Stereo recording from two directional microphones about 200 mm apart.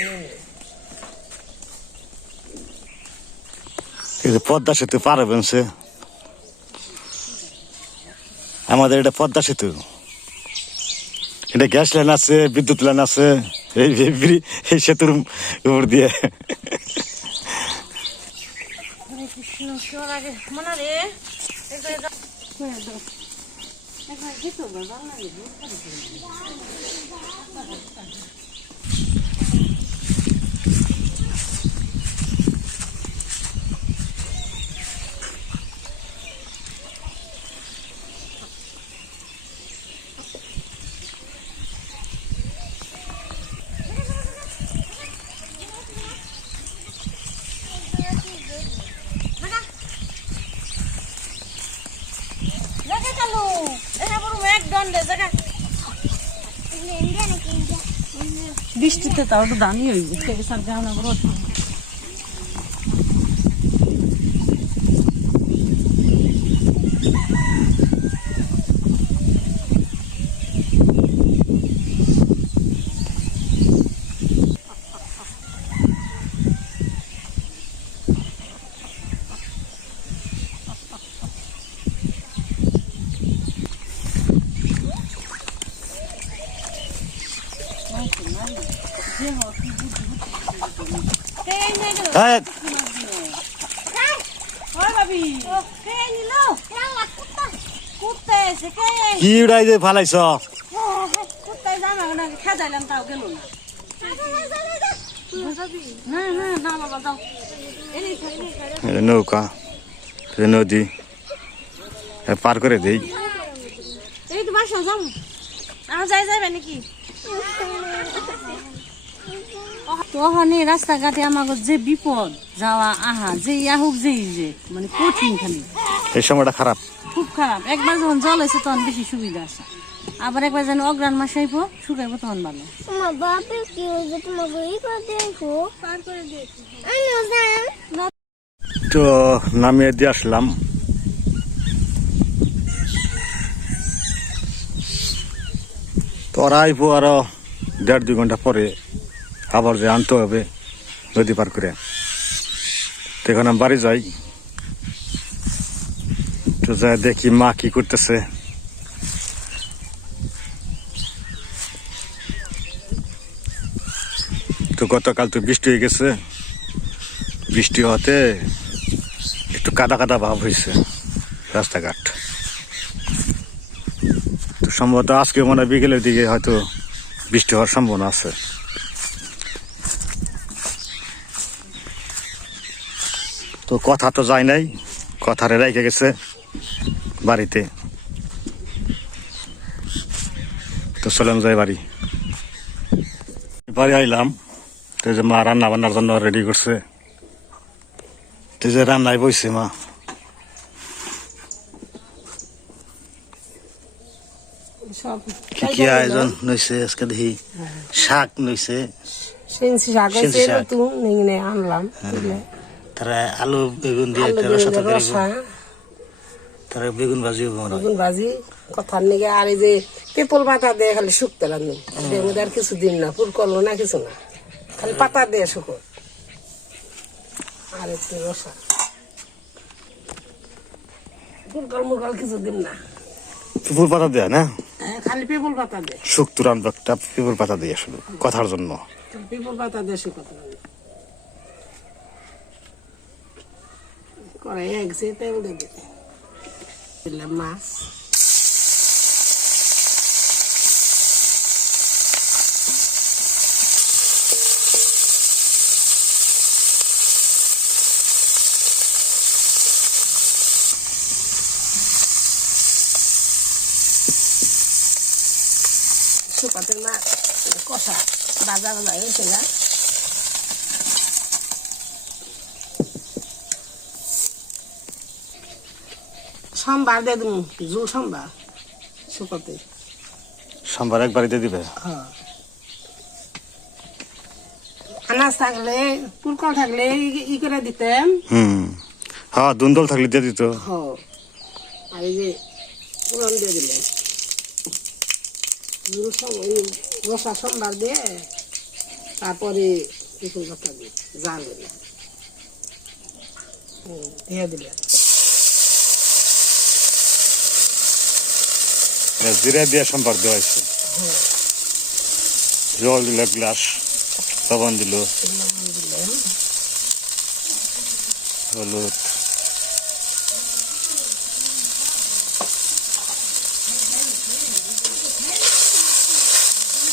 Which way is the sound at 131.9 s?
15° right (ahead or behind).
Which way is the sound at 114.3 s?
35° left (ahead or behind).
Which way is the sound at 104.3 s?
55° left (ahead or behind).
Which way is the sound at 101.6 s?
40° right (ahead or behind).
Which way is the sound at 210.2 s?
Centre (ahead or behind).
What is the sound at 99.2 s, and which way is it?
Speech, centre (ahead or behind).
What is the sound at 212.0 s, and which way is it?
A man's voice, centre (ahead or behind).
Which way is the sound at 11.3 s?
5° right (ahead or behind).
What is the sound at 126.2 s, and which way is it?
Speech, 5° right (ahead or behind).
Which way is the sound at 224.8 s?
10° left (ahead or behind).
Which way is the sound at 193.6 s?
5° right (ahead or behind).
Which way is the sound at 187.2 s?
5° right (ahead or behind).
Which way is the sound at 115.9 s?
Centre (ahead or behind).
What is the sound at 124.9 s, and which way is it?
Speech, 35° left (ahead or behind).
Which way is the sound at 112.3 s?
5° right (ahead or behind).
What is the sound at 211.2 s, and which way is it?
A man's voice, 10° left (ahead or behind).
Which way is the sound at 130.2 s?
Centre (ahead or behind).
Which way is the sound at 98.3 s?
35° right (ahead or behind).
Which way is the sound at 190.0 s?
20° left (ahead or behind).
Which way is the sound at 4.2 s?
Centre (ahead or behind).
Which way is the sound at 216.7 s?
10° left (ahead or behind).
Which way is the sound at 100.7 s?
10° left (ahead or behind).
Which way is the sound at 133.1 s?
30° left (ahead or behind).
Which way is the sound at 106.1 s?
Centre (ahead or behind).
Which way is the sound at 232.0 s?
5° right (ahead or behind).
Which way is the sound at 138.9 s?
10° right (ahead or behind).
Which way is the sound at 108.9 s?
Centre (ahead or behind).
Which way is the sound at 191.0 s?
5° right (ahead or behind).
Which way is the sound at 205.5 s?
Centre (ahead or behind).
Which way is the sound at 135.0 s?
40° left (ahead or behind).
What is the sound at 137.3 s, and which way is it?
Speech, 45° left (ahead or behind).